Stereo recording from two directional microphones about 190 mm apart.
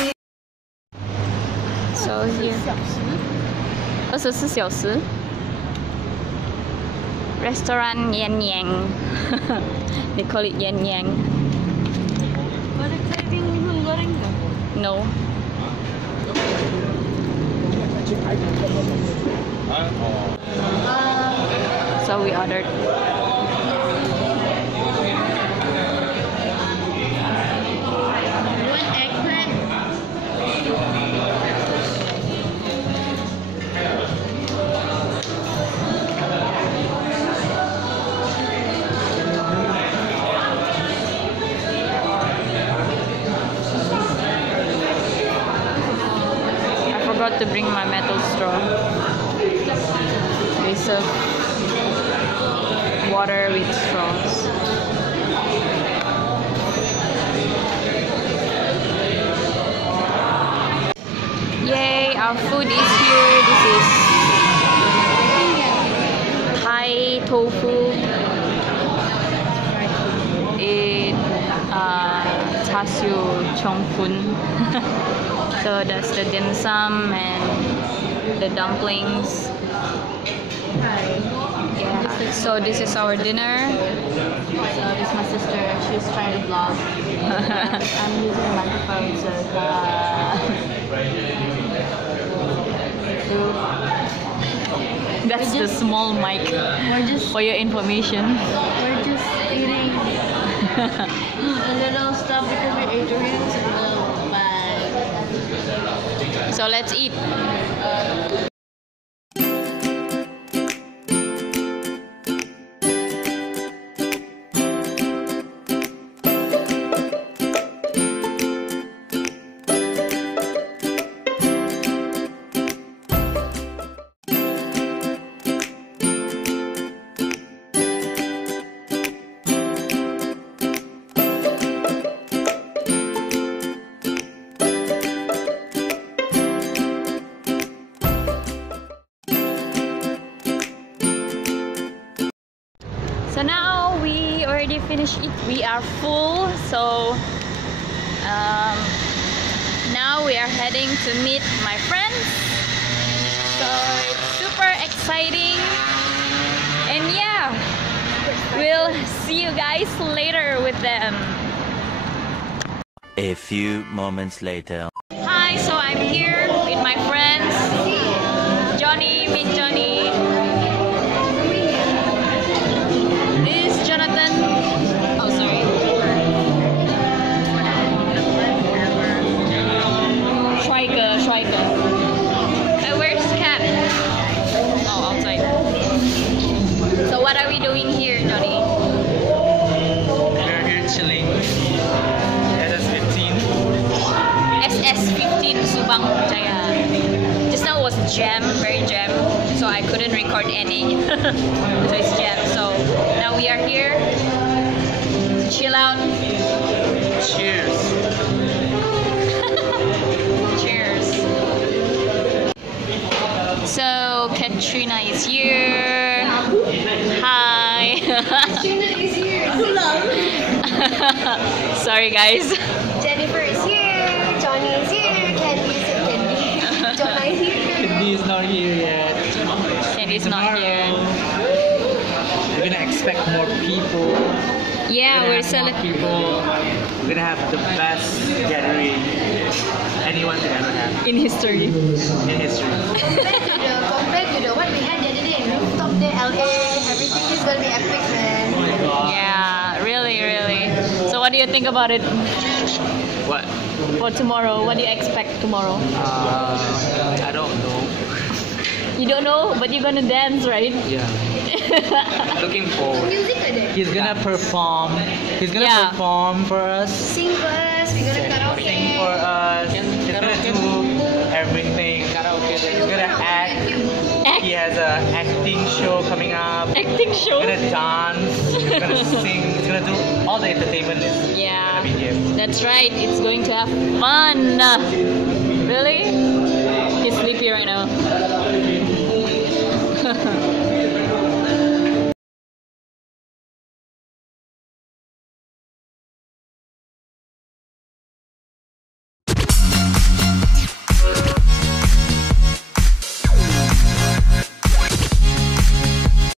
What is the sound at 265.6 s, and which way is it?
Speech, 35° right (ahead or behind).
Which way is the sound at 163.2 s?
Centre (ahead or behind).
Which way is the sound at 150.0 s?
5° right (ahead or behind).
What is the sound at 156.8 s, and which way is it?
Music, centre (ahead or behind).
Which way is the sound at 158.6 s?
Centre (ahead or behind).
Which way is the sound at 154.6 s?
Centre (ahead or behind).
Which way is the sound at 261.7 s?
30° right (ahead or behind).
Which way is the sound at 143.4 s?
10° left (ahead or behind).